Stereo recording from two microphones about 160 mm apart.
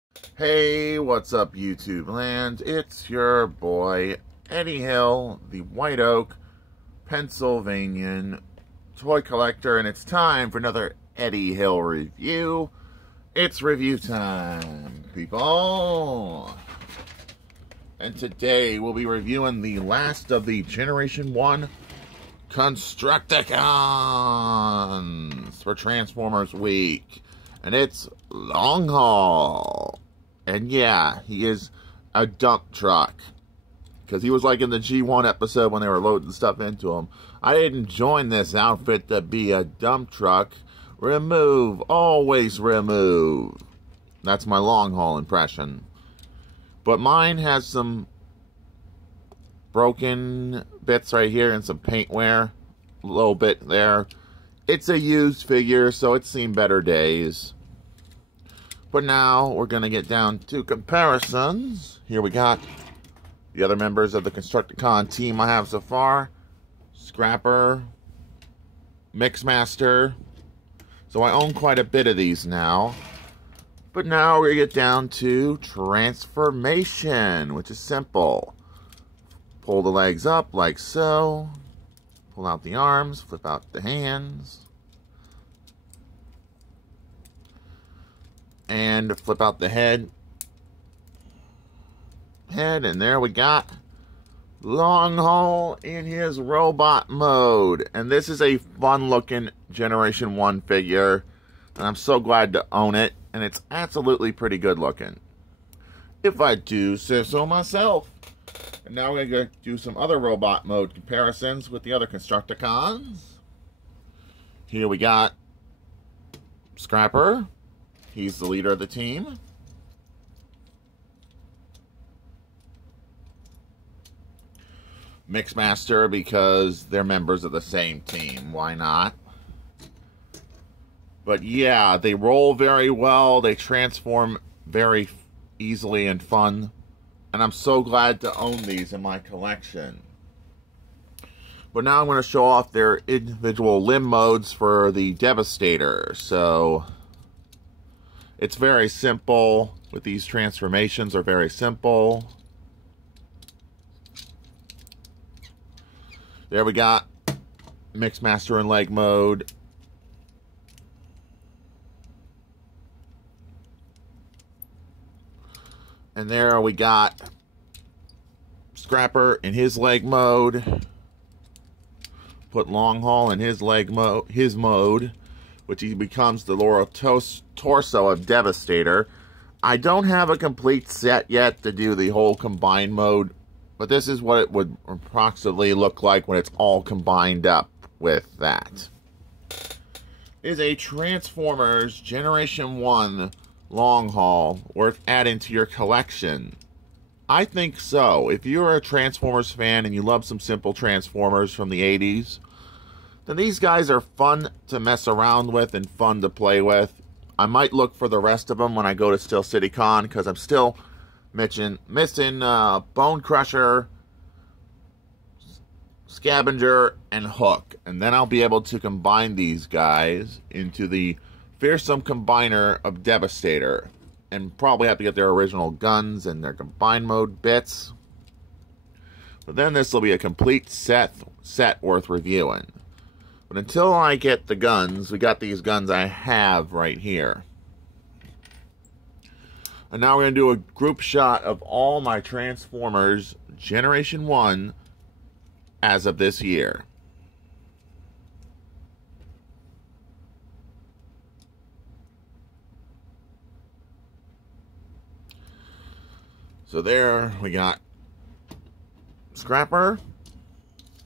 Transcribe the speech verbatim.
Hey, what's up YouTube land? It's your boy Eddie Hill, the White Oak, Pennsylvanian toy collector, and it's time for another Eddie Hill review. It's review time, people. And today we'll be reviewing the last of the Generation one Constructicons for Transformers Week. And it's Long Haul. And yeah, he is a dump truck. Because he was like in the G one episode when they were loading stuff into him. I didn't join this outfit to be a dump truck. Remove. Always remove. That's my Long Haul impression. But mine has some broken bits right here and some paint wear. A little bit there. It's a used figure, so it's seen better days. But now we're going to get down to comparisons. Here we got the other members of the Constructicon team I have so far. Scrapper, Mixmaster. So I own quite a bit of these now. But now we're going to get down to transformation, which is simple. Pull the legs up like so. Pull out the arms, flip out the hands. And flip out the head. Head, and there we got Long Haul in his robot mode. And this is a fun-looking Generation one figure. And I'm so glad to own it. And it's absolutely pretty good looking, if I do say so myself. And now we're going to do some other robot mode comparisons with the other Constructicons. Here we got Scrapper. He's the leader of the team. Mixmaster, because they're members of the same team. Why not? But yeah, they roll very well. They transform very easily and fun. And I'm so glad to own these in my collection. But now I'm going to show off their individual limb modes for the Devastator. So it's very simple. With these transformations are very simple. There we got Mixmaster in leg mode. And there we got Scrapper in his leg mode. Put Long Haul in his leg mode, his mode, which he becomes the lower torso of Devastator. I don't have a complete set yet to do the whole combined mode, but this is what it would approximately look like when it's all combined up with that. Is a Transformers Generation one Long Haul worth adding to your collection? I think so. If you're a Transformers fan and you love some simple Transformers from the eighties, then these guys are fun to mess around with and fun to play with. I might look for the rest of them when I go to Steel City Con, because I'm still missing, missing uh, Bone Crusher, Scavenger, and Hook. And then I'll be able to combine these guys into the fearsome combiner of Devastator, and probably have to get their original guns and their combined mode bits. But then this will be a complete set set worth reviewing. But until I get the guns, we got these guns I have right here. And now we're going to do a group shot of all my Transformers Generation one as of this year. So there we got Scrapper,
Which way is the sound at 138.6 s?
55° right (ahead or behind).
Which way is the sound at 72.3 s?
25° right (ahead or behind).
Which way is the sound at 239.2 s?
50° right (ahead or behind).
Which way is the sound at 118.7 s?
30° right (ahead or behind).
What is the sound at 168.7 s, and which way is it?
Speech, 50° right (ahead or behind).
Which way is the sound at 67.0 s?
45° right (ahead or behind).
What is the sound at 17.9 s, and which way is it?
Speech, 40° right (ahead or behind).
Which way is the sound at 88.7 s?
25° right (ahead or behind).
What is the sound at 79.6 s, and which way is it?
Speech, 25° right (ahead or behind).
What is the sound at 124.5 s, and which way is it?
Speech, 55° right (ahead or behind).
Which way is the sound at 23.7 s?
40° right (ahead or behind).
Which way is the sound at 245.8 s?
50° right (ahead or behind).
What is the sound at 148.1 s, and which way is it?
Speech, 35° right (ahead or behind).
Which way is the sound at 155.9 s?
40° right (ahead or behind).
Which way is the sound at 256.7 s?
35° right (ahead or behind).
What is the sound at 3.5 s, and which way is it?
Speech, 25° right (ahead or behind).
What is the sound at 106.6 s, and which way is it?
Speech, 45° right (ahead or behind).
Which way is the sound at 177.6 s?
25° right (ahead or behind).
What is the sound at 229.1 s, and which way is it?
Speech, 60° right (ahead or behind).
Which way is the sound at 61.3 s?
25° right (ahead or behind).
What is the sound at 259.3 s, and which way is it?
Speech, 20° right (ahead or behind).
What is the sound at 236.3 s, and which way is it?
Speech, 30° right (ahead or behind).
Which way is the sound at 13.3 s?
10° right (ahead or behind).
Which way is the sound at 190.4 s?
50° right (ahead or behind).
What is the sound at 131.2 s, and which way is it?
Speech, 50° right (ahead or behind).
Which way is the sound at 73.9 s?
10° right (ahead or behind).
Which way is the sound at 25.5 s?
40° right (ahead or behind).